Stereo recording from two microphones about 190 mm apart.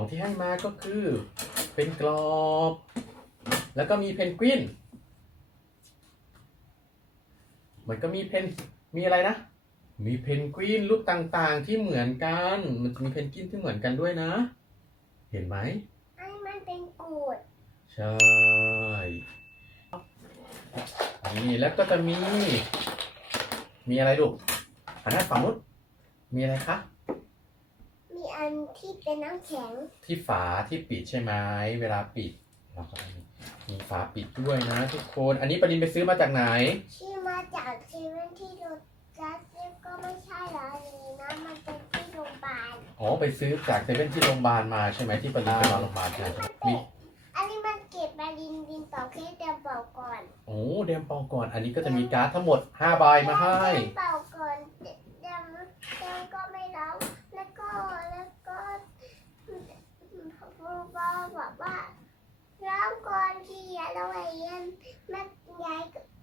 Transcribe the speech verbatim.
ที่ให้มาก็คือเป็นกรอบแล้วก็มีเพนกวินมันก็มีเพนมีอะไรนะมีเพนกวินรูปต่างๆที่เหมือนกันมันจะมีเพนกวินที่เหมือนกันด้วยนะเห็นไหมไอ้มันเป็นกูดใช่นี่แล้วก็จะมีมีอะไรลูกหันหน้าฝั่งนู้นมีอะไรคะมีอันที่เป็นน้ำแข็งที่ฝาที่ปิดใช่ไหมเวลาปิดเราก็มีฝาปิดด้วยนะทุกคนอันนี้ปรินไปซื้อมาจากไหนซื้อมาจากเซเว่นที่โรจัสก็ไม่ใช่ร้านนี้นะมันเป็นที่โรงพยาบาลอ๋อไปซื้อจากเซเว่นที่โรงพยาบาลมาใช่ไหมที่ปรินไปนอนโรงพยาบาลใช่ไหมมีอันนี้มันเก็บปรินดินเป่าแค่เดมเป่าก่อนโอ้เดมเป่าก่อนอันนี้ก็จะมีการ์ดทั้งหมดห้าใบมาให้เดมเป่าก่อนเดมเดมก็ไม่รับแล้วก็แล้วก็พ่อบอกว่าร้องก่อนที่อย่าเราเรียนแม่ยาย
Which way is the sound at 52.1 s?
20° left (ahead or behind).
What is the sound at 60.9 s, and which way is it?
Child singing, centre (ahead or behind).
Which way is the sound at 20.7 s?
15° left (ahead or behind).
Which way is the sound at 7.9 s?
15° left (ahead or behind).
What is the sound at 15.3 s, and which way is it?
Speech, 15° left (ahead or behind).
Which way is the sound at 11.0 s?
15° left (ahead or behind).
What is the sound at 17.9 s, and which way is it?
Chime, 15° left (ahead or behind).